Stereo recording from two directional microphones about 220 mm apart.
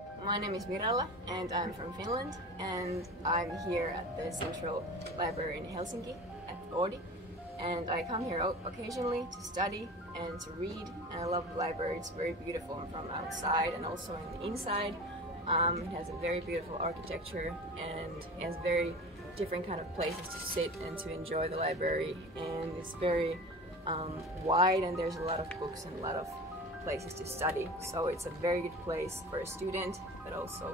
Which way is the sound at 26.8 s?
10° right (ahead or behind).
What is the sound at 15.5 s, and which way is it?
Music, 30° right (ahead or behind).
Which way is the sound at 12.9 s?
25° right (ahead or behind).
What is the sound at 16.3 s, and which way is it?
Speech, 30° right (ahead or behind).